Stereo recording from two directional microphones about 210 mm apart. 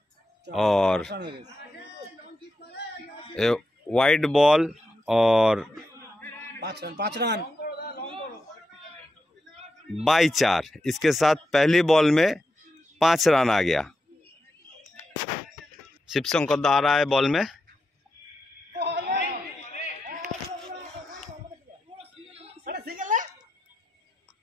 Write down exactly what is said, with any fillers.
और wide ball और पाँच रन पाँच रन बाई चार। इसके साथ पहली बॉल में पाँच रन आ गया। शिव शंकर आ रहा है बॉल में,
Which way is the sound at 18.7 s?
55° right (ahead or behind).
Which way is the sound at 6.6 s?
50° right (ahead or behind).